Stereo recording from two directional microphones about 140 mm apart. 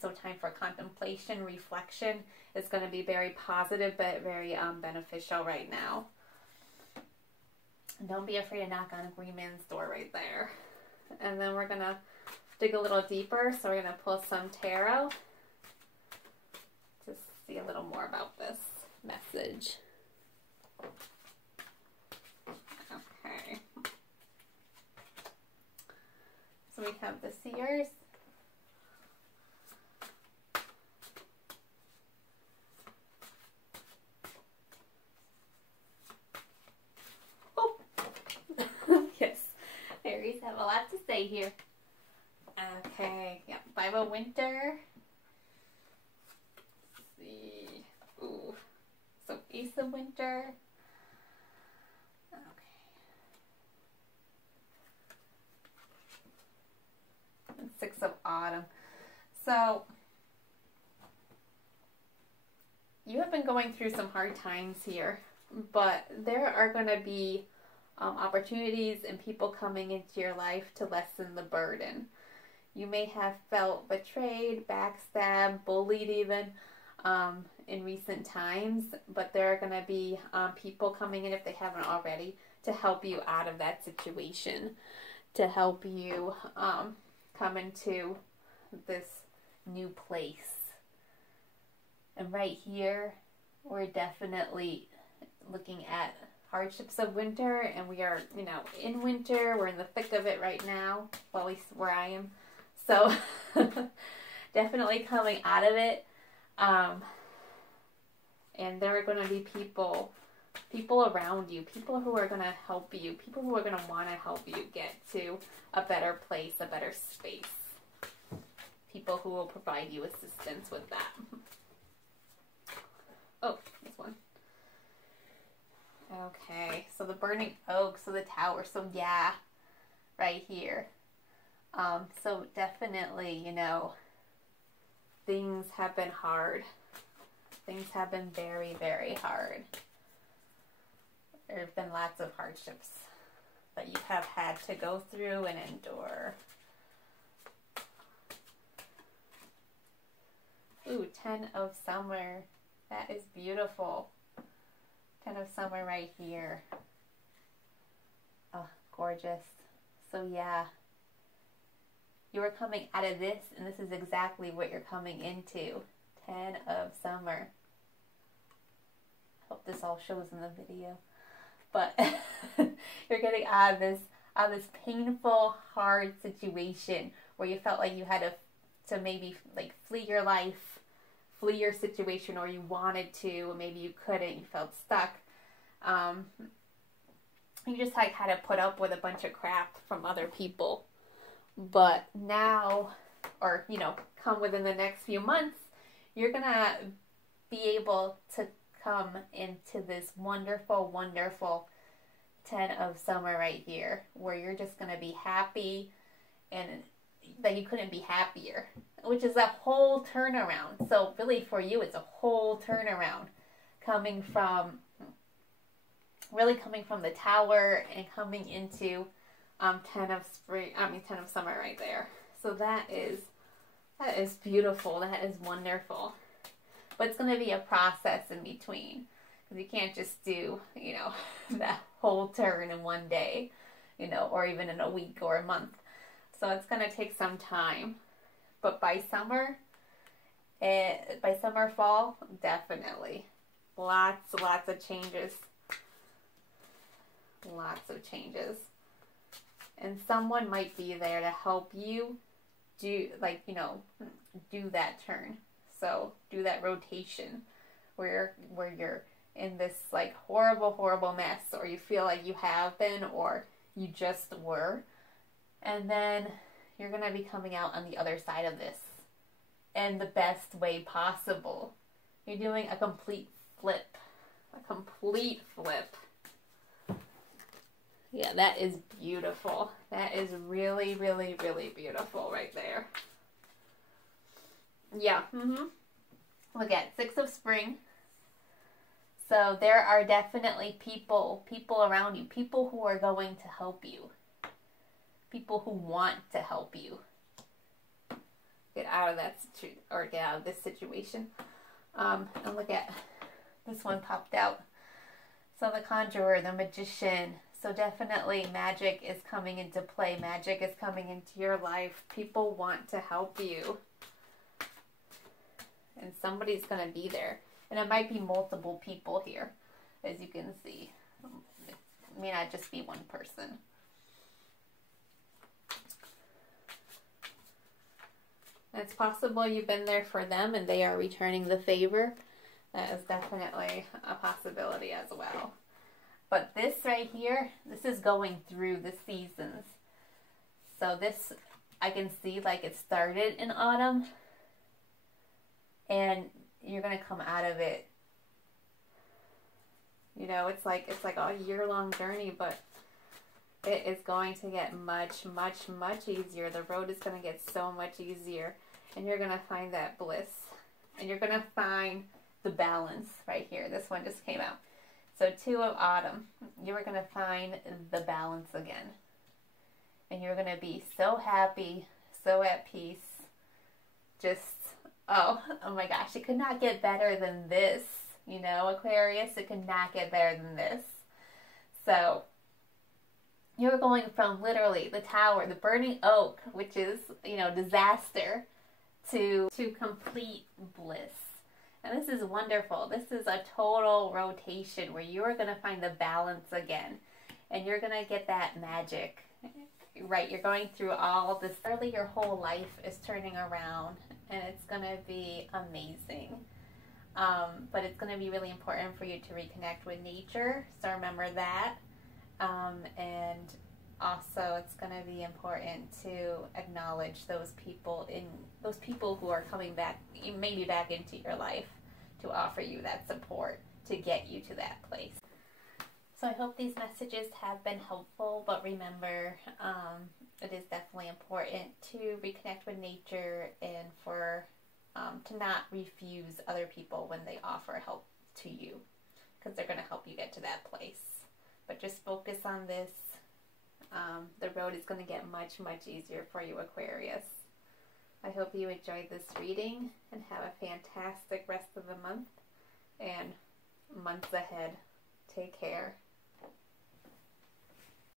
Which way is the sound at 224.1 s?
Centre (ahead or behind).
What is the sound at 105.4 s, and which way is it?
Speech, 10° left (ahead or behind).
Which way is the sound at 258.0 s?
20° left (ahead or behind).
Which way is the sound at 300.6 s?
10° left (ahead or behind).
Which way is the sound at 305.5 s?
5° left (ahead or behind).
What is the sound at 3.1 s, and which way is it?
Speech, 30° left (ahead or behind).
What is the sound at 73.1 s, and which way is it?
Speech, 25° left (ahead or behind).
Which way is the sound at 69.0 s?
25° left (ahead or behind).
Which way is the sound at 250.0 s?
25° left (ahead or behind).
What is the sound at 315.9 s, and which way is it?
Speech, 20° left (ahead or behind).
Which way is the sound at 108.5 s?
30° left (ahead or behind).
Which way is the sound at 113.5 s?
20° left (ahead or behind).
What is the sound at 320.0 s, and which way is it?
A woman's voice, centre (ahead or behind).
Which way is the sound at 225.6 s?
5° left (ahead or behind).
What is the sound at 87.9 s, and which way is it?
Speech, 20° left (ahead or behind).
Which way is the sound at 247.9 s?
25° left (ahead or behind).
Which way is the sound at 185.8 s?
10° left (ahead or behind).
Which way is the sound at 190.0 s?
30° left (ahead or behind).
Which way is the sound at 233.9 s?
10° left (ahead or behind).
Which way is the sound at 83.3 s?
30° left (ahead or behind).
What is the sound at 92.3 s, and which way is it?
Speech, 5° left (ahead or behind).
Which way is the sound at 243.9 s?
5° left (ahead or behind).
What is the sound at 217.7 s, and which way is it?
A woman's voice, centre (ahead or behind).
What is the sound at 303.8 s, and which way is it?
A woman's voice, 5° left (ahead or behind).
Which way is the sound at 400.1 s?
5° left (ahead or behind).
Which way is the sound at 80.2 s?
25° left (ahead or behind).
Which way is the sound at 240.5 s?
10° left (ahead or behind).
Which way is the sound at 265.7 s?
10° left (ahead or behind).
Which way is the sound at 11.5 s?
25° left (ahead or behind).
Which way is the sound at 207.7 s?
Centre (ahead or behind).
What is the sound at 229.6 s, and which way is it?
A woman's voice, 5° left (ahead or behind).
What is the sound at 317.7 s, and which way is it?
A woman's voice, centre (ahead or behind).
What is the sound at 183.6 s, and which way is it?
A woman's voice, 20° left (ahead or behind).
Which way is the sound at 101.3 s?
20° left (ahead or behind).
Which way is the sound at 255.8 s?
15° left (ahead or behind).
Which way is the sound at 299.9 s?
25° left (ahead or behind).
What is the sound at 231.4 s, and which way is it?
A woman's voice, 15° left (ahead or behind).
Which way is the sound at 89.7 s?
10° left (ahead or behind).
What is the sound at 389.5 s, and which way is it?
A woman's voice, 5° left (ahead or behind).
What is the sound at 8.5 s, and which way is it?
Speech, 5° left (ahead or behind).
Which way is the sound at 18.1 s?
30° left (ahead or behind).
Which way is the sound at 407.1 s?
10° left (ahead or behind).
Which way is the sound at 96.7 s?
20° left (ahead or behind).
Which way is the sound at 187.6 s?
5° left (ahead or behind).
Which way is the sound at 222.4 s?
30° left (ahead or behind).